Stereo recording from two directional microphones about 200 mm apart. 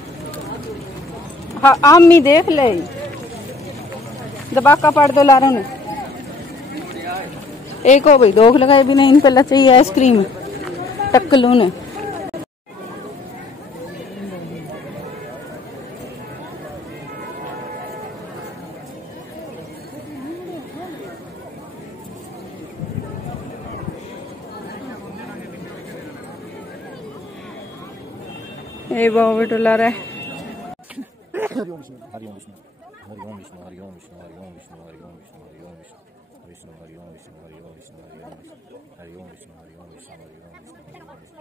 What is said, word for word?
हाँ आमी देख ले दबाका पड़ दो लारों ने एक हो भाई दोख लगाए भी नहीं, पहला चाहिए आइसक्रीम टक्कलू ने। ये बाबा बेटोला रहा है हरिओम विष्णु हरिओम विष्णु हरिओम विष्णु हरिओम विष्णु हरिओम विष्णु हरिओम विष्णु हरिओम विष्णु विष्णु हरिओम विष्णु हरिओम विष्णु हरिओम विष्णु हरिओम विष्णु हरिओम विष्णु हरिओम विष्णु हरिओम विष्णु।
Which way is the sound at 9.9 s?
35° left (ahead or behind).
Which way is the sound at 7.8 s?
35° left (ahead or behind).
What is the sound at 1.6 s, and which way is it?
Speech, 15° left (ahead or behind).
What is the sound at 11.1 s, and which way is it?
A woman's voice, 20° left (ahead or behind).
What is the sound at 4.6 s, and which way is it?
Speech, 10° left (ahead or behind).